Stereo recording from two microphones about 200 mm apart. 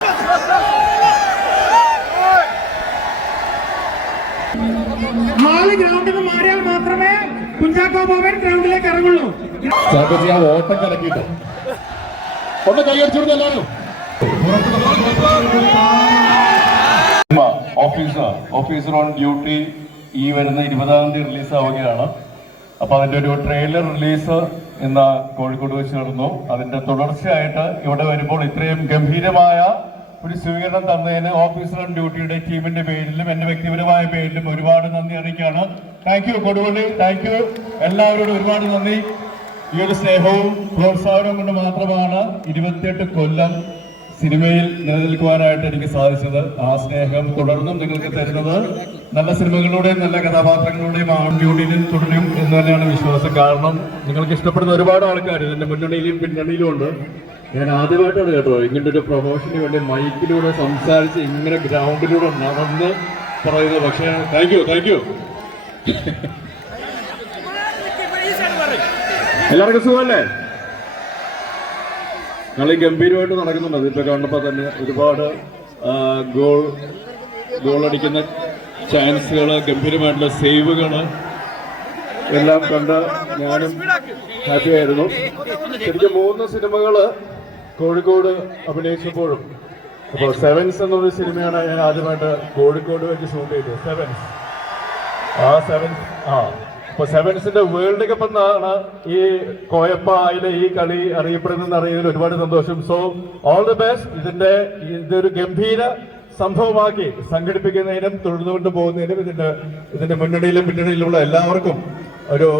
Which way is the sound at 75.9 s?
25° left (ahead or behind).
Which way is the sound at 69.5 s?
20° left (ahead or behind).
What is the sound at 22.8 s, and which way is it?
A man's voice, 10° right (ahead or behind).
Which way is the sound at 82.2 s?
15° left (ahead or behind).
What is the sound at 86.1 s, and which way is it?
A man's voice, 20° left (ahead or behind).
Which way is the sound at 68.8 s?
55° left (ahead or behind).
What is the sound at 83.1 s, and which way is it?
A man's voice, 5° right (ahead or behind).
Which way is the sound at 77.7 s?
25° left (ahead or behind).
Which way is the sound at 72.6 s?
5° left (ahead or behind).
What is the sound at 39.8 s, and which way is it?
A man's voice, 35° right (ahead or behind).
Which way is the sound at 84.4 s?
20° left (ahead or behind).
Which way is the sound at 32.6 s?
35° right (ahead or behind).